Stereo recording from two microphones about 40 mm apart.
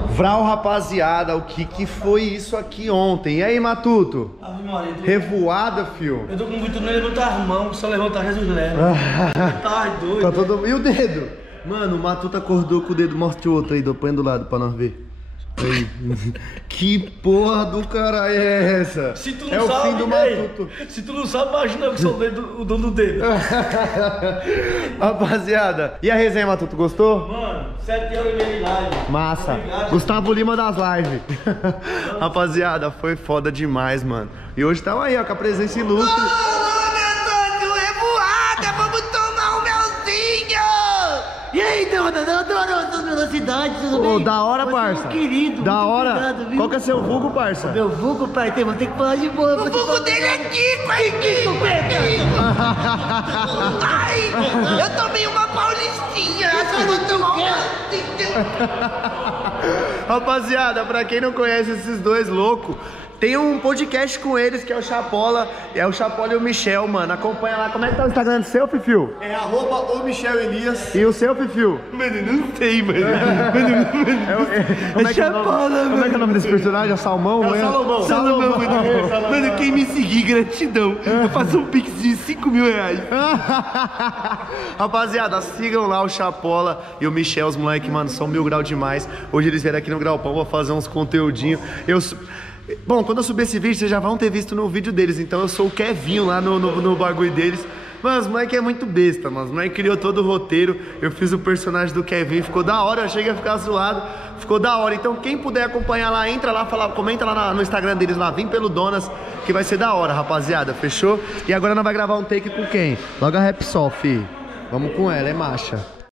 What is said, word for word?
Vral, rapaziada, o que que foi isso aqui ontem? E aí, Matuto? Ave Maria, tô... Revoada, fio? Eu tô com muito medo de levantar as mãos, só levantar Jesus leva. Tá doido. Tá todo... E o dedo? Mano, o Matuto acordou com o dedo, mostra o outro aí, põe do lado pra nós ver. Aí. Que porra do caralho é essa? Se tu não é sabe, o fim do Matuto. Se tu não sabe, imagina que sou o, dedo, o dono do dedo. Rapaziada, e a resenha, Matuto, gostou? Mano, sete horas e meia de live. Massa. Obrigado, Gustavo Lima das lives. Rapaziada, foi foda demais, mano. E hoje tava aí, ó, com a presença ilustre. E aí, Dona, Dona, velocidade, tudo bem? Ô, da hora, parça. Querido, da hora. Obrigado, viu? Qual que é seu vulgo, parça? O meu vulgo, pai, tem, vou ter que falar de boa. O vulgo dele é Kiko, é Kiko, Ai, eu tomei uma paulistinha. Eu vou tomar uma... Rapaziada, pra quem não conhece esses dois loucos, tem um podcast com eles que é o Chapola, é o Chapola e o Michel, mano. Acompanha lá. Como é que tá o Instagram do seu, Fifio? É arroba o Michel Elias. E o seu, Fifio? Mano, não sei, mano. É, como é que é Chapola, mano. Como é que é o nome desse personagem? É Salmão? É o Salomão. Salomão, mano. É, Salomão. Mano, quem me seguir, gratidão. Eu faço um pix de cinco mil reais. Rapaziada, sigam lá o Chapola e o Michel, os moleques, mano, são mil grau demais. Hoje eles vieram aqui no Graupão, vou fazer uns conteúdinhos. Eu... Bom, quando eu subir esse vídeo, vocês já vão ter visto no vídeo deles. Então eu sou o Kevinho lá no, no, no bagulho deles. Mas o moleque é muito besta, mano. O moleque criou todo o roteiro. Eu fiz o personagem do Kevinho, ficou da hora. Eu achei que ia ficar zoado, ficou da hora. Então quem puder acompanhar lá, entra lá, fala, comenta lá na, no Instagram deles lá, vem pelo Donas, que vai ser da hora, rapaziada, fechou? E agora nós vai gravar um take com quem? Logo a Rapsol, fi. Vamos com ela, é marcha.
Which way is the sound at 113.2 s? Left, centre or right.
Centre.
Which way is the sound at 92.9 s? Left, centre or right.
Right.